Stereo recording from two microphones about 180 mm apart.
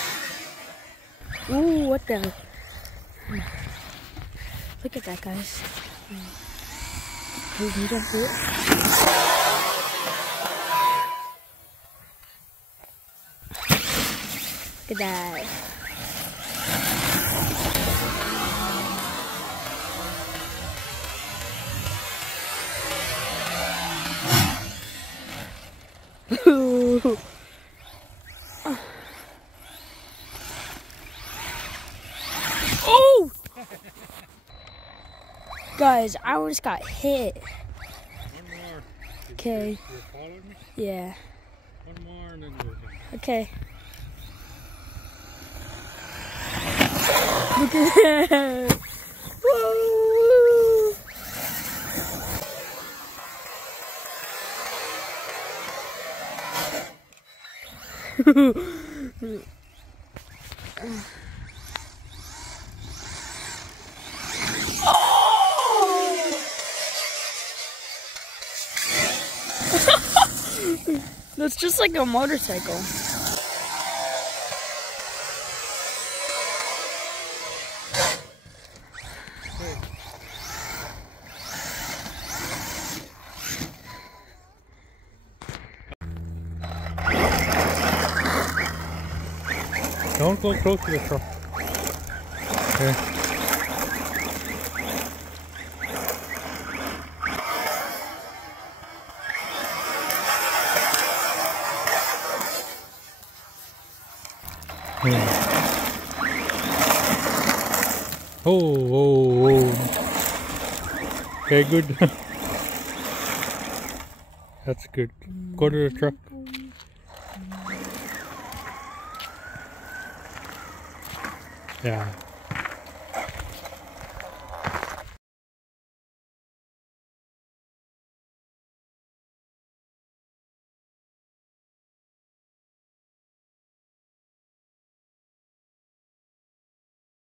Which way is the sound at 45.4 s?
10° right (ahead or behind).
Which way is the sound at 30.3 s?
Centre (ahead or behind).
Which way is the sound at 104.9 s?
10° right (ahead or behind).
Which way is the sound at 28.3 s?
15° left (ahead or behind).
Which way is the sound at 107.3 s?
Centre (ahead or behind).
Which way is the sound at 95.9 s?
5° right (ahead or behind).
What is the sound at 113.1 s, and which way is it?
Ratchet, 5° right (ahead or behind).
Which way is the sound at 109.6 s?
30° right (ahead or behind).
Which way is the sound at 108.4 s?
25° right (ahead or behind).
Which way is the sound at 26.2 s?
Centre (ahead or behind).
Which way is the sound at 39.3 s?
5° right (ahead or behind).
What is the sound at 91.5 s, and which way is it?
Mechanisms, 15° right (ahead or behind).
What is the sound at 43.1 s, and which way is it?
Speech, 5° right (ahead or behind).